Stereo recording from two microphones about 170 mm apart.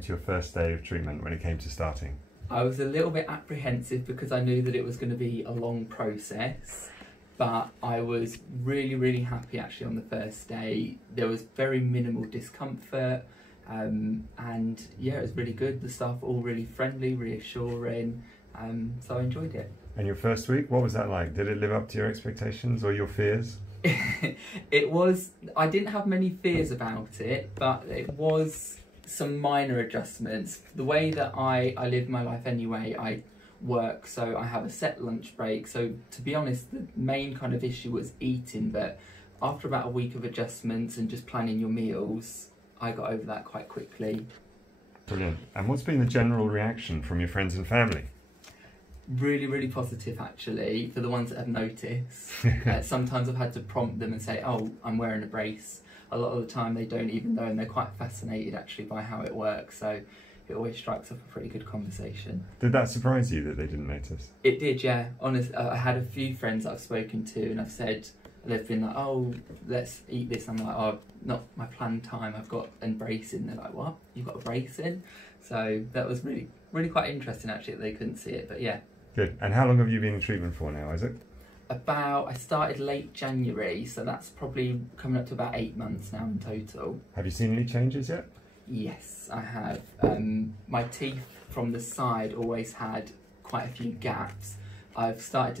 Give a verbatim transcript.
Your first day of treatment when it came to starting? I was a little bit apprehensive because I knew that it was going to be a long process, but I was really, really happy actually on the first day. There was very minimal discomfort, um, and yeah, it was really good. The staff all really friendly, reassuring, um, so I enjoyed it. And your first week, what was that like? Did it live up to your expectations or your fears? It was, I didn't have many fears about it, but it was some minor adjustments. The way that I, I live my life anyway, I work, so I have a set lunch break. So to be honest, the main kind of issue was eating, but after about a week of adjustments and just planning your meals, I got over that quite quickly. Brilliant. And what's been the general reaction from your friends and family? Really, really positive actually, for the ones that have noticed. uh, sometimes I've had to prompt them and say, oh, I'm wearing a brace. A lot of the time they don't even know, and they're quite fascinated actually by how it works, so it always strikes up a pretty good conversation. Did that surprise you that they didn't notice? It did, yeah. Honestly, uh, I had a few friends that I've spoken to and I've said, they've been like, oh, let's eat this. I'm like, oh, not my planned time, I've got a brace in. They're like, what? You've got a brace in? So that was really, really quite interesting actually that they couldn't see it, but yeah. Good. And how long have you been in treatment for now, is it? About, I started late January, so that's probably coming up to about eight months now in total. Have you seen any changes yet? Yes, I have. Um, my teeth from the side always had quite a few gaps. I've started to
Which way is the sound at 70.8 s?
5° left (ahead or behind).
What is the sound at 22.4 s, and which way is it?
Speech, 10° left (ahead or behind).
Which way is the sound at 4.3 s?
5° left (ahead or behind).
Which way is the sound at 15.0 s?
5° left (ahead or behind).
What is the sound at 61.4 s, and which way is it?
Speech, 10° right (ahead or behind).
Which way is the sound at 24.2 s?
5° left (ahead or behind).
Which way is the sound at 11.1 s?
5° left (ahead or behind).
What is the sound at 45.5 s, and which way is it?
Speech, 5° left (ahead or behind).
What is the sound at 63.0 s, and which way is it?
Speech, 10° left (ahead or behind).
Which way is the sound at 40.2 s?
5° left (ahead or behind).